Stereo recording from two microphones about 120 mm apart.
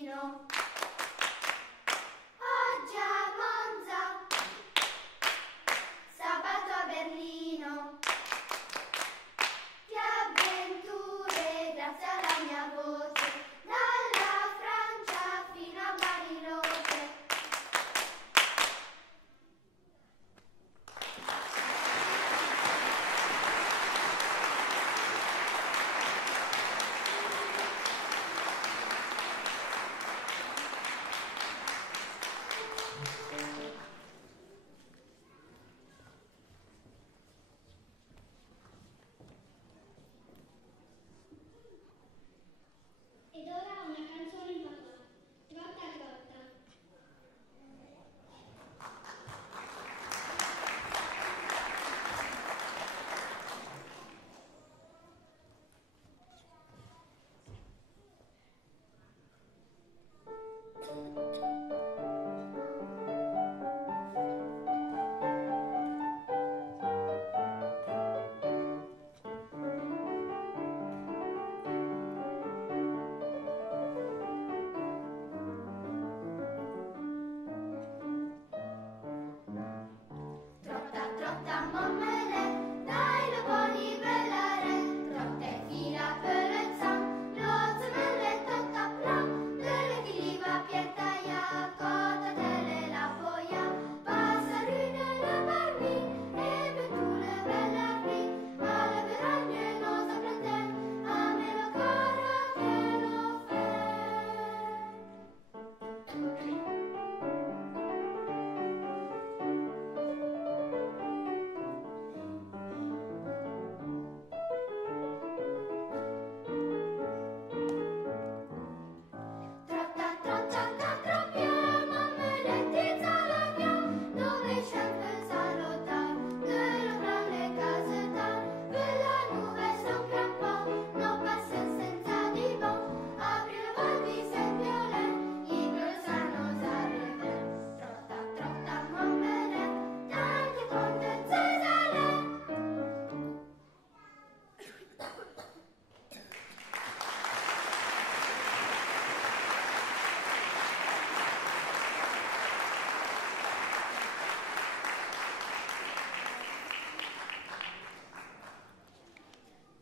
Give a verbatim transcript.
Oggi a Monza, sabato a Berlino, che avventure grazie alla mia voce, dalla Francia fino a Bariloche.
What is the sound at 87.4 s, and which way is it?
Music, centre (ahead or behind).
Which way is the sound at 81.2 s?
Centre (ahead or behind).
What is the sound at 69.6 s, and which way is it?
Music, 40° right (ahead or behind).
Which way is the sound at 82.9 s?
5° left (ahead or behind).